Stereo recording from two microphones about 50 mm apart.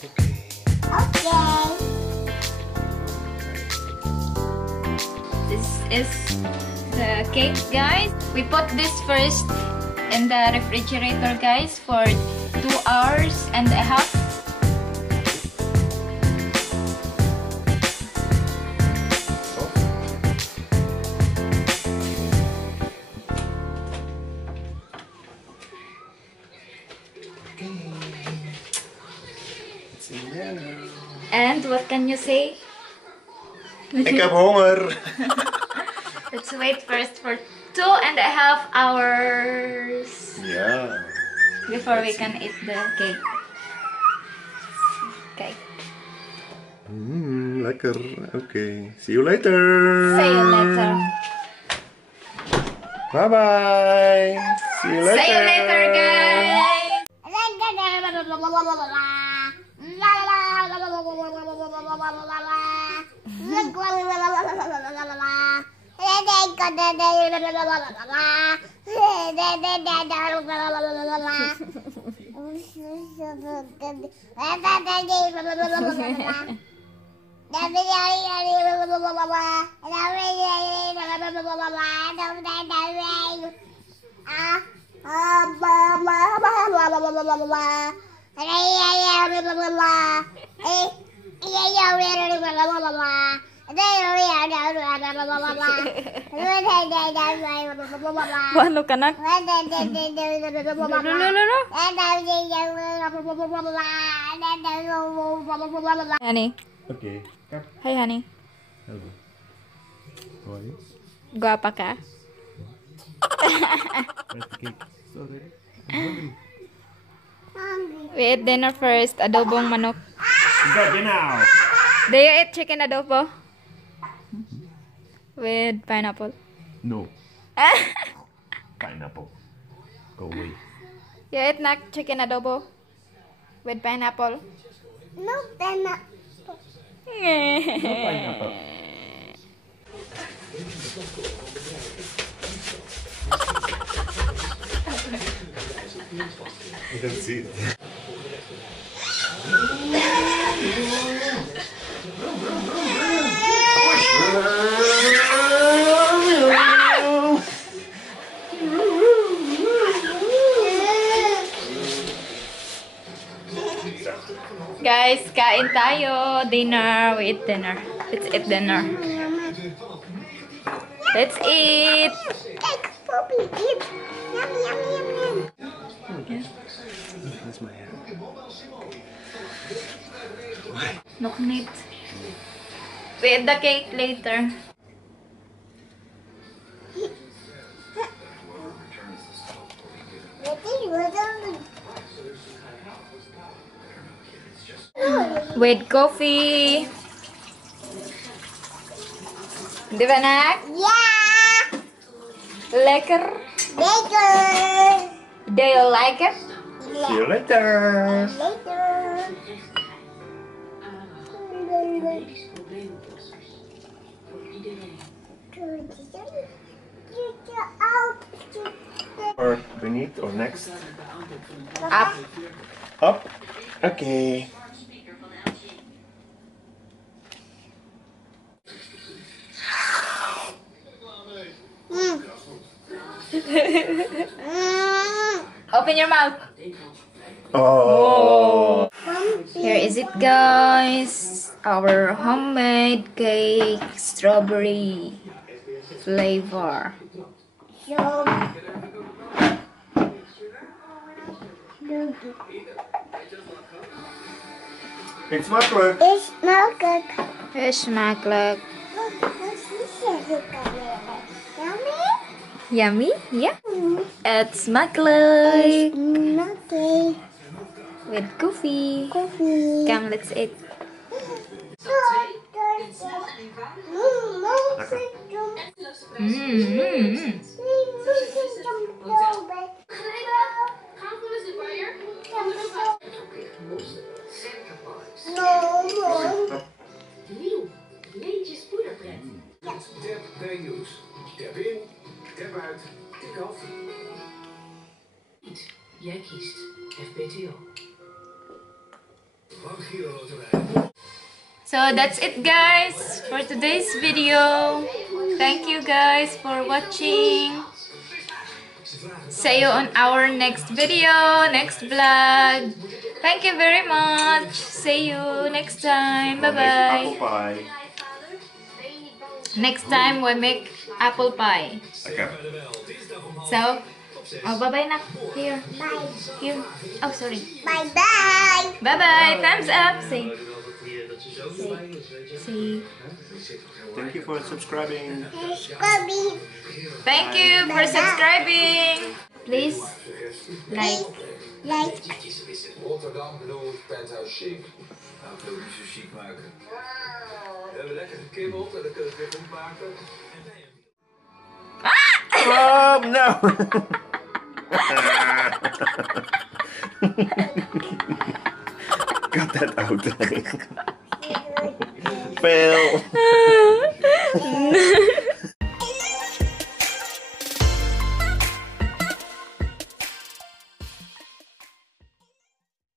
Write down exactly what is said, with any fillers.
Okay. This is the cake, guys. We put this first in the refrigerator, guys, for two hours and a half. And what can you say? Ik heb honger. Let's wait first for two and a half hours. Yeah. Before we can eat the cake. Okay. Mmm, lekker. Okay. See you later. See you later. Bye bye. See you later. See you later, guys. Ano ka na? Honey. Okay. Hi, honey. Hello. Boy. Guapa ka? Sorry. We eat dinner first. Adobong manok. Now. Do you eat chicken adobo? With pineapple? No. Pineapple. Go away. You eat not chicken adobo? With pineapple? No pineapple. No pineapple. You can see it. Guys, kain tayo. Dinner. We eat dinner. Let's eat dinner. Let's eat. Cake, Poppy, eat. Yum, yum, yum, yum. Yeah. That's my hair. Why? Nog niet. We eat the cake later. With coffee. Di ba, nak? Yeah. Lekker. Lekker. Do you like it? Yeah. See you later. Later. Or beneath or next? Up. Up? Okay. Mm. Open your mouth. Oh. Here is it, guys. Our homemade cake, strawberry flavor. It's makkelijk. It's makkelijk. It's makkelijk. Yummy? Yeah. It's makkelijk. It's with coffee. Coffee. Come, let's eat. Mm-hmm. Tap bij nieuws. Tap in, tap uit, tik af. Jij kiest F B T O. So that's it, guys, for today's video. Thank you guys for watching. See you on our next video, next vlog. Thank you very much. See you next time. Bye bye. Next time we make apple pie. Okay. So, oh, bye bye now. Here. Bye. Here. Oh, sorry. Bye bye. Bye bye. Thumbs up. Say. Say. Say. Thank you for subscribing. Subscribing. Thank you for subscribing. Please like. Like. Rotterdam bedoelt Penthouse Chic. Nou, ik wil niet zo chic maken. We hebben lekker gekibbeld en dan kunnen we het weer goed maken. Oh, no! Cut that out. Fail.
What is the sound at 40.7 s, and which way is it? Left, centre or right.
Whistling, centre.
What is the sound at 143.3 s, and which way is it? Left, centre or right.
Music, centre.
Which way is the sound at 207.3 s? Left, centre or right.
Left.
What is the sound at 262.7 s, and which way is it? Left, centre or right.
Speech, centre.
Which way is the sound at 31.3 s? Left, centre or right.
Centre.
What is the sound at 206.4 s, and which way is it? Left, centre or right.
Music, centre.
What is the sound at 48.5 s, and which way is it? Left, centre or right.
Speech, left.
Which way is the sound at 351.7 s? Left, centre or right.
Centre.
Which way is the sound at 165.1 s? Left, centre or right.
Centre.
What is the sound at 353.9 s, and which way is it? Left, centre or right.
Music, centre.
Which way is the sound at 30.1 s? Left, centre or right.
Centre.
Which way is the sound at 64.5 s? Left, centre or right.
Centre.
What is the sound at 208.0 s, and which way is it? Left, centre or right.
Speech, centre.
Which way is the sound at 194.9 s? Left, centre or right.
Centre.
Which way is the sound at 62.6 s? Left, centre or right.
Right.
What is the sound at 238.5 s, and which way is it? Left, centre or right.
Mantra, centre.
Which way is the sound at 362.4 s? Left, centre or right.
Left.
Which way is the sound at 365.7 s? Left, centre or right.
Centre.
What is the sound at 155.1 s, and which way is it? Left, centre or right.
Vehicle, centre.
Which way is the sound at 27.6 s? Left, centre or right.
Centre.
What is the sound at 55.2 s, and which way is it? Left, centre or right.
Child singing, centre.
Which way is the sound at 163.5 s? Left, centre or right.
Centre.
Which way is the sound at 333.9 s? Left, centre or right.
Centre.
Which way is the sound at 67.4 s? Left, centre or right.
Centre.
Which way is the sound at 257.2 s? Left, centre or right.
Centre.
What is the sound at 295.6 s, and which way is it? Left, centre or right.
Music, centre.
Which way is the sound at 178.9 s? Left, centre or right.
Centre.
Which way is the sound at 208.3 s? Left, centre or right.
Centre.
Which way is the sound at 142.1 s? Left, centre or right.
Centre.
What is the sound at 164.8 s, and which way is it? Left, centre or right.
A woman's voice, centre.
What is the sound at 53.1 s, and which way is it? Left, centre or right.
Speech, left.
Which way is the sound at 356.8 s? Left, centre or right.
Centre.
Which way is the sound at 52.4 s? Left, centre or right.
Centre.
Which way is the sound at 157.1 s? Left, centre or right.
Centre.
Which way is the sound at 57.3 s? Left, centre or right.
Right.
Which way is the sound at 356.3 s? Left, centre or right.
Centre.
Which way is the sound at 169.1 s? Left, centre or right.
Centre.